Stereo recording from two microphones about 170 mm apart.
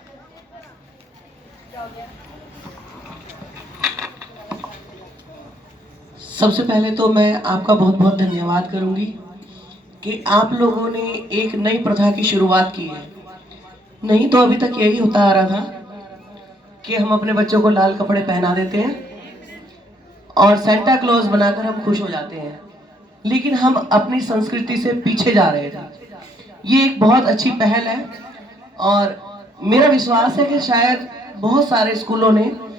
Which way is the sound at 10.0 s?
30° right (ahead or behind).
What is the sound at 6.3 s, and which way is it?
Speech, 30° right (ahead or behind).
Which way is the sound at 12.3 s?
10° right (ahead or behind).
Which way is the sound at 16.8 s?
20° right (ahead or behind).